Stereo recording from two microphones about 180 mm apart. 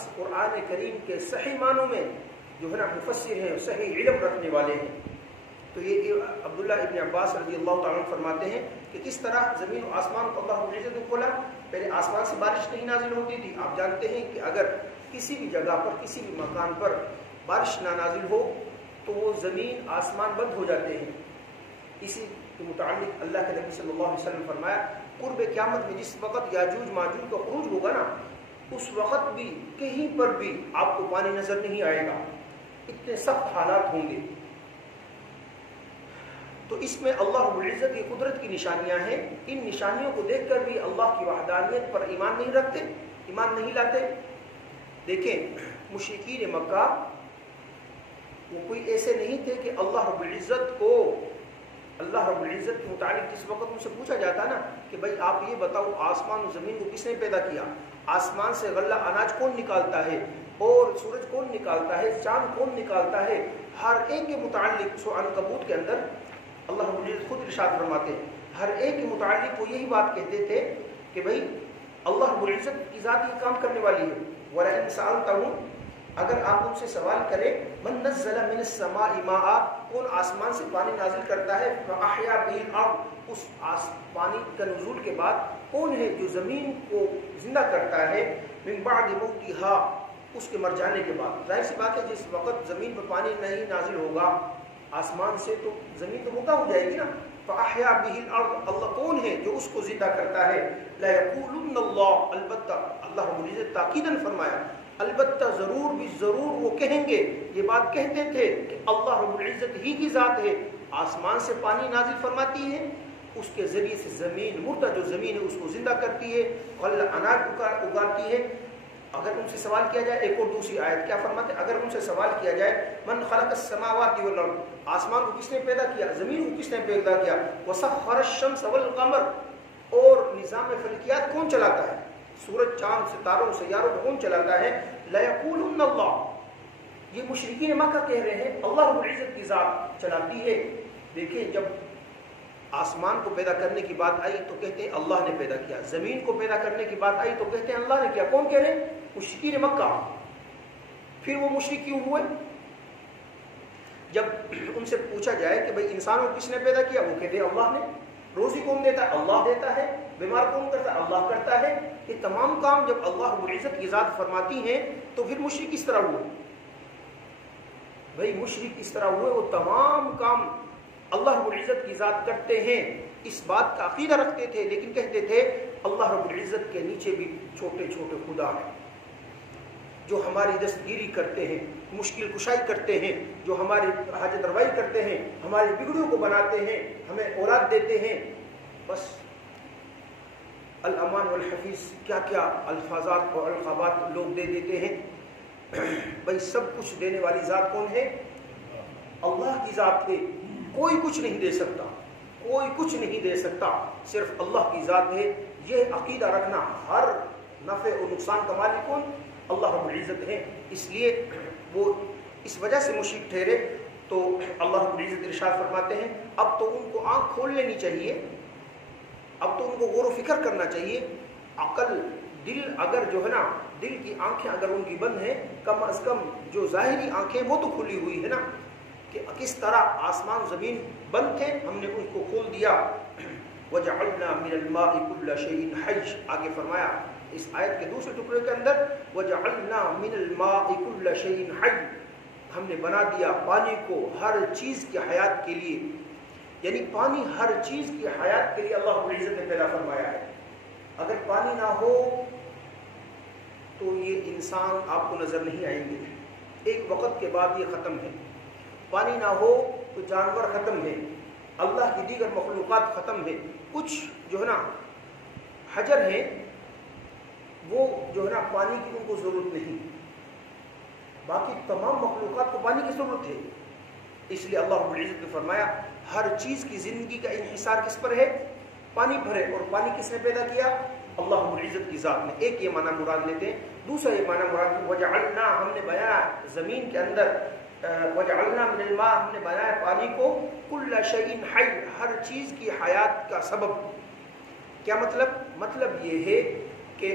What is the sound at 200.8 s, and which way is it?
A man's voice, 5° right (ahead or behind).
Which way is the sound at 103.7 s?
5° right (ahead or behind).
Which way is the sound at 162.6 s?
Centre (ahead or behind).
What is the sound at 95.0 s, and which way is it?
A woman's voice, 10° right (ahead or behind).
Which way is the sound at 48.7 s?
10° right (ahead or behind).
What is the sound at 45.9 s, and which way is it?
A woman's voice, centre (ahead or behind).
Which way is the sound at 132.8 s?
10° left (ahead or behind).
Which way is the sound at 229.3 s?
Centre (ahead or behind).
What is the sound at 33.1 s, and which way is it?
A woman's voice, 10° right (ahead or behind).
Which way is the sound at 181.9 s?
5° left (ahead or behind).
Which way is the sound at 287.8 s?
5° right (ahead or behind).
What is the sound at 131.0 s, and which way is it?
A man's voice, centre (ahead or behind).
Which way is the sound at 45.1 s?
5° left (ahead or behind).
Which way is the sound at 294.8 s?
5° right (ahead or behind).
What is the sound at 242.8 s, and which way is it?
A man's voice, 5° right (ahead or behind).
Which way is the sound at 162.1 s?
10° right (ahead or behind).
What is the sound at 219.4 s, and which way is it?
A woman's voice, centre (ahead or behind).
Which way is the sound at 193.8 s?
10° right (ahead or behind).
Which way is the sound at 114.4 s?
10° right (ahead or behind).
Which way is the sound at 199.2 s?
15° right (ahead or behind).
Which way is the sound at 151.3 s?
5° right (ahead or behind).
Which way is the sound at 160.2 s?
15° right (ahead or behind).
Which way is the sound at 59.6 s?
5° right (ahead or behind).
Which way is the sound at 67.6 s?
5° right (ahead or behind).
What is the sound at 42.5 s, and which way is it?
A man's voice, centre (ahead or behind).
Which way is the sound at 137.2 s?
10° right (ahead or behind).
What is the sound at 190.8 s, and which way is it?
Speech, 10° left (ahead or behind).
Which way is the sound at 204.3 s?
10° right (ahead or behind).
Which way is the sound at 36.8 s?
Centre (ahead or behind).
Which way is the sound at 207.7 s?
15° right (ahead or behind).